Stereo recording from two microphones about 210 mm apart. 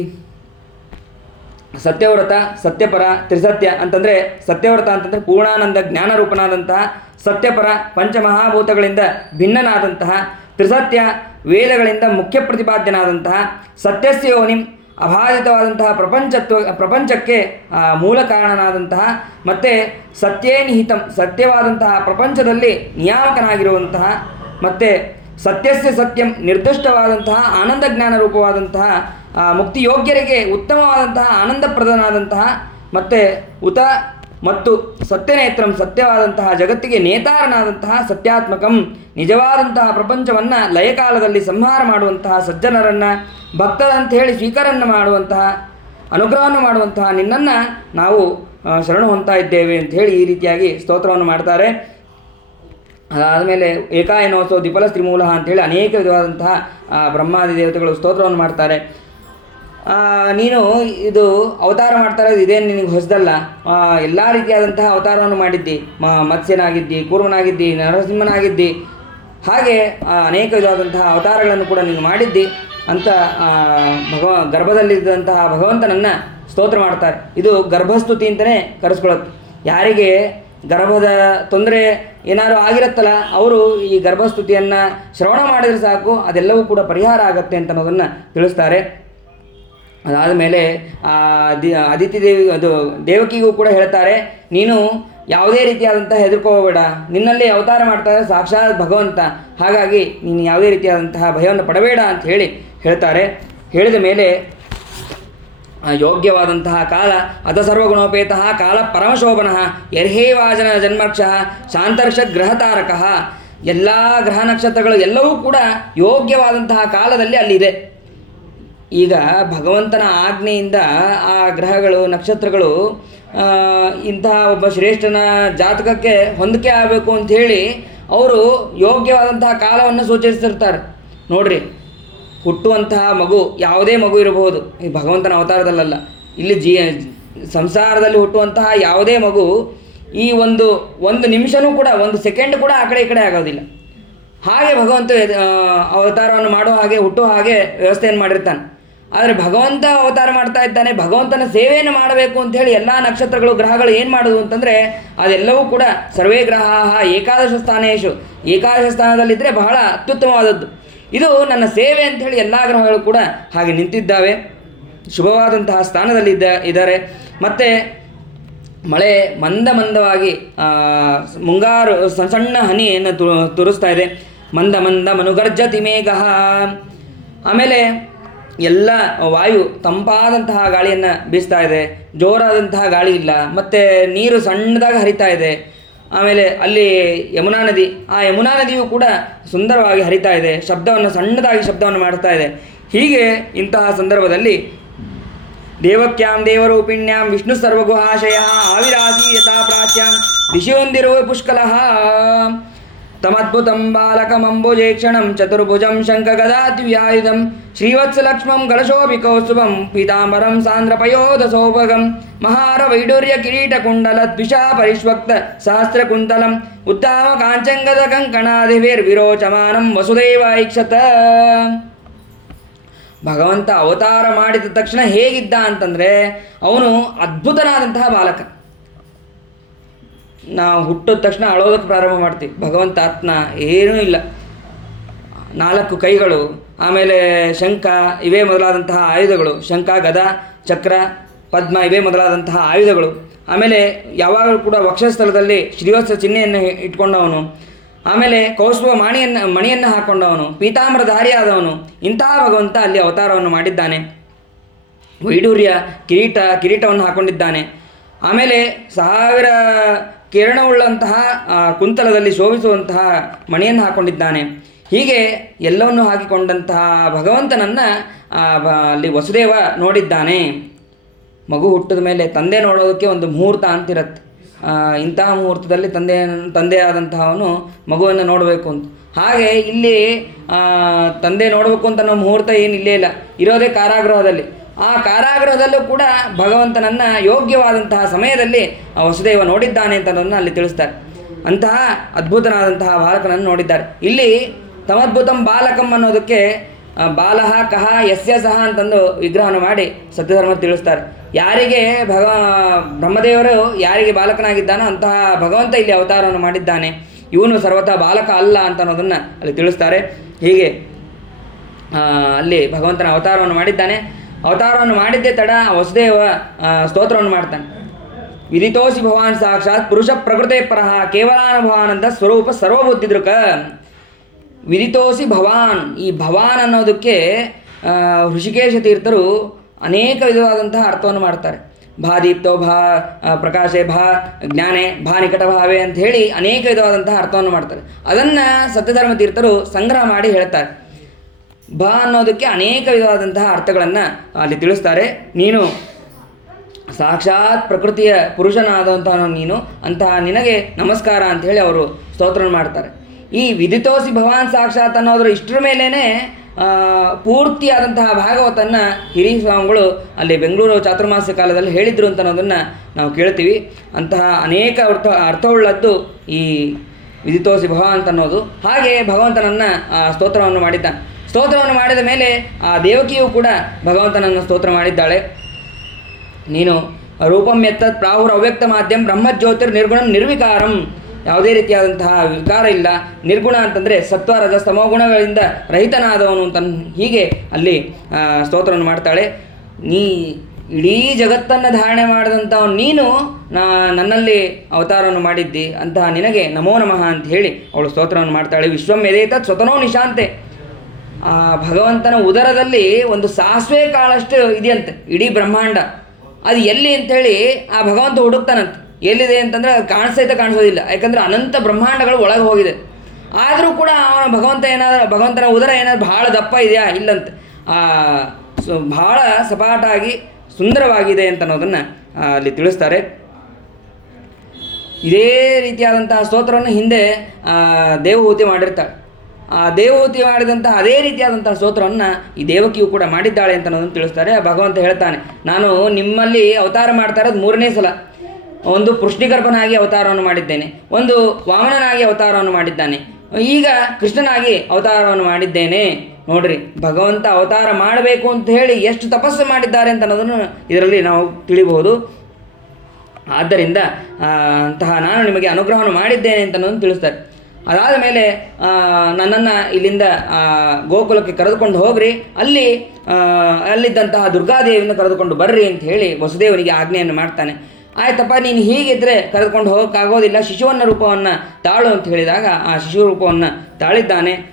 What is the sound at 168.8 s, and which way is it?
A man's voice, 45° left (ahead or behind).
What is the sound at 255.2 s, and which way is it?
Speech, 45° left (ahead or behind).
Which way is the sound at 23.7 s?
45° left (ahead or behind).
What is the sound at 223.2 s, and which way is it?
Speech, 40° left (ahead or behind).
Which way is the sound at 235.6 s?
40° left (ahead or behind).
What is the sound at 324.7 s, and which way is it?
Speech, 40° left (ahead or behind).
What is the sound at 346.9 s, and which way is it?
Speech, 40° left (ahead or behind).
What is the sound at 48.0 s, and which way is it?
Speech, 45° left (ahead or behind).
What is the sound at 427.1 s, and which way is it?
A man's voice, 40° left (ahead or behind).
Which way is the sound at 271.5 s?
40° left (ahead or behind).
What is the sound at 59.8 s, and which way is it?
Speech, 45° left (ahead or behind).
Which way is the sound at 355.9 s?
40° left (ahead or behind).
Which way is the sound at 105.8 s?
40° left (ahead or behind).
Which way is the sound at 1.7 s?
45° left (ahead or behind).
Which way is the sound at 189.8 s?
40° left (ahead or behind).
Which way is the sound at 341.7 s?
40° left (ahead or behind).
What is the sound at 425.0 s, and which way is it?
Speech, 40° left (ahead or behind).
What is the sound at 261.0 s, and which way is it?
Speech, 40° left (ahead or behind).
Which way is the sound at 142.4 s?
40° left (ahead or behind).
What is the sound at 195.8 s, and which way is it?
A man's voice, 45° left (ahead or behind).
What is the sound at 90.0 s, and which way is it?
A man's voice, 45° left (ahead or behind).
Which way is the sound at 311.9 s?
45° left (ahead or behind).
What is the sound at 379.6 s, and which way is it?
A man's voice, 40° left (ahead or behind).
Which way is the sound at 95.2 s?
40° left (ahead or behind).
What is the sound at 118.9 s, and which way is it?
A man's voice, 40° left (ahead or behind).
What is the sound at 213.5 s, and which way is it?
Speech, 45° left (ahead or behind).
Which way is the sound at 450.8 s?
40° left (ahead or behind).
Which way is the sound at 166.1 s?
40° left (ahead or behind).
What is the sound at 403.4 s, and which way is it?
Speech, 40° left (ahead or behind).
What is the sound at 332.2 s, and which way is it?
Speech, 40° left (ahead or behind).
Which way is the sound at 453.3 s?
40° left (ahead or behind).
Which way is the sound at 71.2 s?
45° left (ahead or behind).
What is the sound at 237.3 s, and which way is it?
Speech, 40° left (ahead or behind).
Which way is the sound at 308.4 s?
40° left (ahead or behind).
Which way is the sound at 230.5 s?
40° left (ahead or behind).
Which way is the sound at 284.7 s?
40° left (ahead or behind).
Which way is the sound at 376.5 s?
40° left (ahead or behind).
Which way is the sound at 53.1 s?
45° left (ahead or behind).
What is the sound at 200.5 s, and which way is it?
A man's voice, 40° left (ahead or behind).